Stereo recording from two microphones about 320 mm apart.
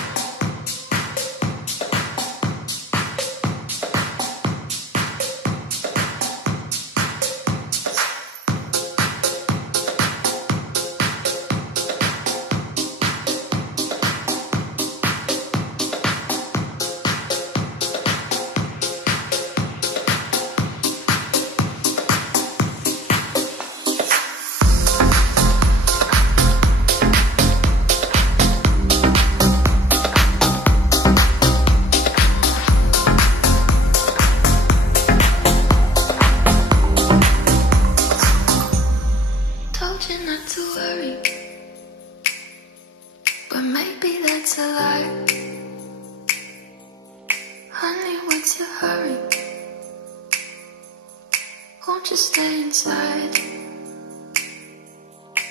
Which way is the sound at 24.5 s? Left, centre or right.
Right.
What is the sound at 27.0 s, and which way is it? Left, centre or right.
Music, right.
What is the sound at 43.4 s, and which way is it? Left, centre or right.
Music, left.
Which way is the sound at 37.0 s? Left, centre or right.
Centre.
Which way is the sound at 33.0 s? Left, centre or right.
Left.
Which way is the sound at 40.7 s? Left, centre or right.
Left.